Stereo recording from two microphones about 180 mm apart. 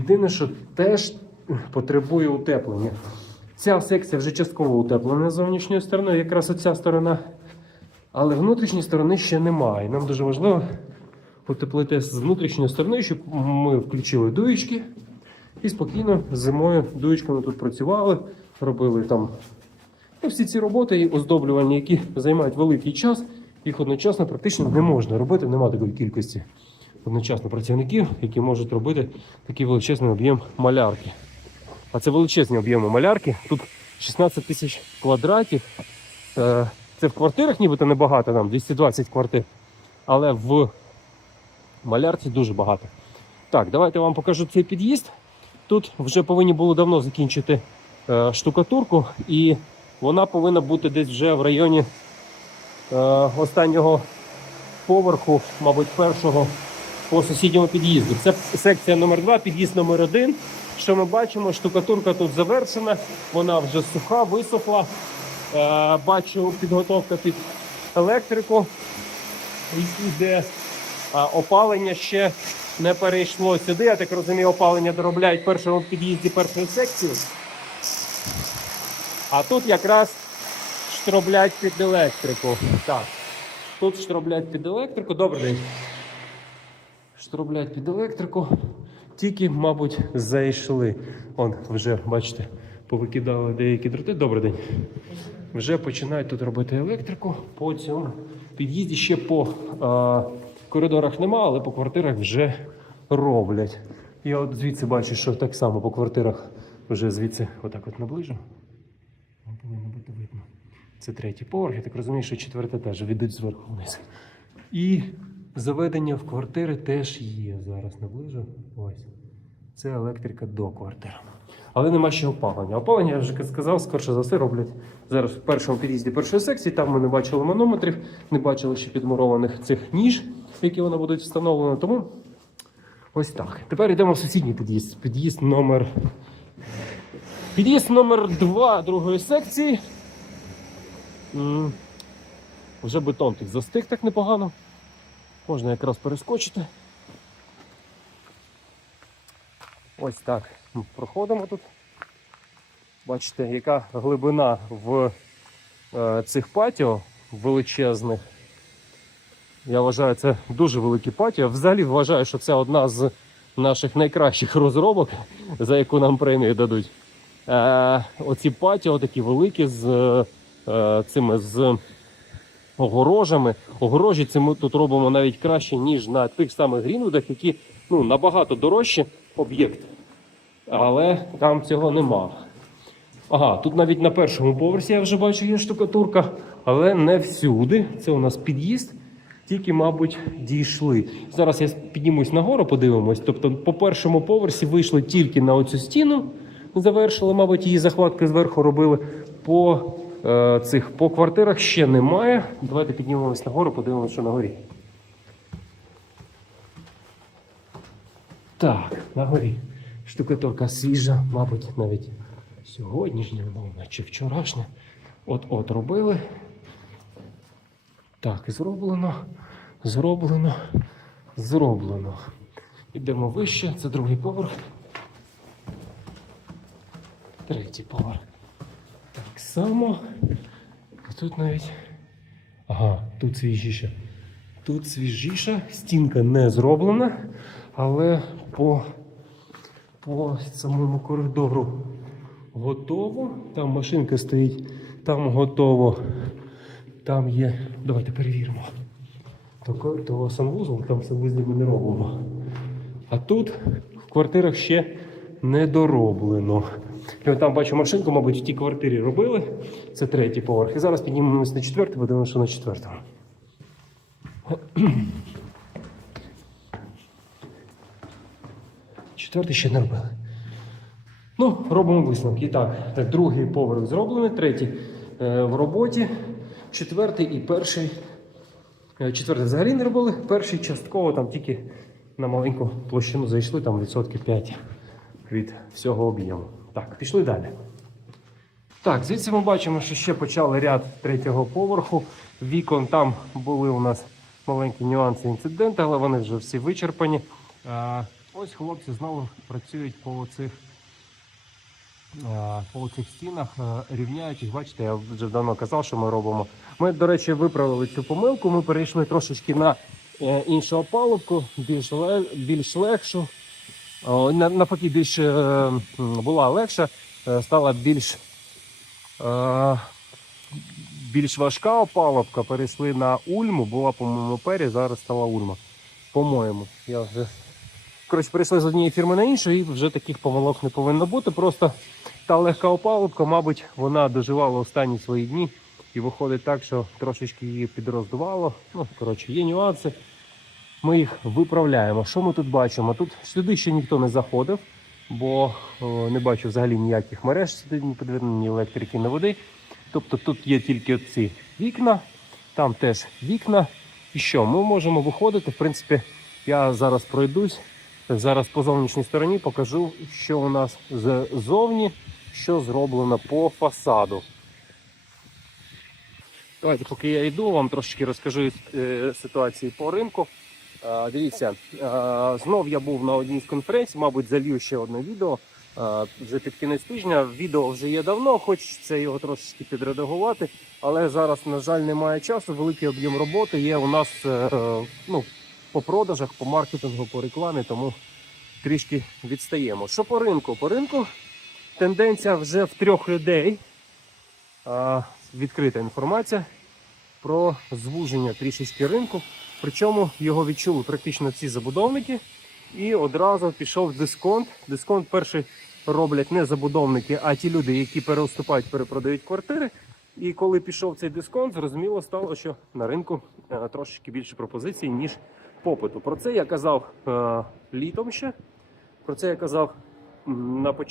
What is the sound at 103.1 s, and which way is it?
Speech, 20° left (ahead or behind).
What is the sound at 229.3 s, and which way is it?
Speech, 45° left (ahead or behind).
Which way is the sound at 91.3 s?
20° left (ahead or behind).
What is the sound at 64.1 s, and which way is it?
Speech, 20° left (ahead or behind).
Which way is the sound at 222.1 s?
20° right (ahead or behind).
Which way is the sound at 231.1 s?
30° left (ahead or behind).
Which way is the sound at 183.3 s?
35° left (ahead or behind).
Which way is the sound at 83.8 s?
30° left (ahead or behind).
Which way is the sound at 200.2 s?
20° left (ahead or behind).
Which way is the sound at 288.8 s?
Centre (ahead or behind).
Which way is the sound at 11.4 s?
20° left (ahead or behind).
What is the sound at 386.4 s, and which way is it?
Speech, 25° right (ahead or behind).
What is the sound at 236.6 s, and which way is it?
Speech, 10° left (ahead or behind).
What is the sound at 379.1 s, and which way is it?
Speech, 25° right (ahead or behind).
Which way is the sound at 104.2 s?
10° left (ahead or behind).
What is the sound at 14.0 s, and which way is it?
Speech, 20° left (ahead or behind).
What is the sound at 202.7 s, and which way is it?
Speech, 25° left (ahead or behind).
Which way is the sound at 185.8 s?
15° right (ahead or behind).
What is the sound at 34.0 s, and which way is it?
Speech, 25° left (ahead or behind).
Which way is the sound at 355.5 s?
15° left (ahead or behind).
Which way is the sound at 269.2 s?
40° left (ahead or behind).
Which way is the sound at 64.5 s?
40° left (ahead or behind).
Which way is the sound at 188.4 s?
10° left (ahead or behind).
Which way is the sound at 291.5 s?
25° left (ahead or behind).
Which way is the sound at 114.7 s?
5° left (ahead or behind).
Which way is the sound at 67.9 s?
15° left (ahead or behind).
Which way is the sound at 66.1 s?
25° left (ahead or behind).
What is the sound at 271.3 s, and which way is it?
A man's voice, 30° left (ahead or behind).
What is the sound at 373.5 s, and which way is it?
Speech, 5° right (ahead or behind).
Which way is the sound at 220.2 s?
45° left (ahead or behind).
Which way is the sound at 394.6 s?
20° right (ahead or behind).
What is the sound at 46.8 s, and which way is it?
A man's voice, 30° left (ahead or behind).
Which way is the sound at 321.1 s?
Centre (ahead or behind).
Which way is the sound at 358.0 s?
5° left (ahead or behind).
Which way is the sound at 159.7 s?
25° left (ahead or behind).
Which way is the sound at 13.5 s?
35° left (ahead or behind).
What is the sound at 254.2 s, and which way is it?
A man's voice, 25° left (ahead or behind).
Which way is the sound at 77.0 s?
20° left (ahead or behind).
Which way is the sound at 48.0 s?
20° left (ahead or behind).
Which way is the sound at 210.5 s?
20° left (ahead or behind).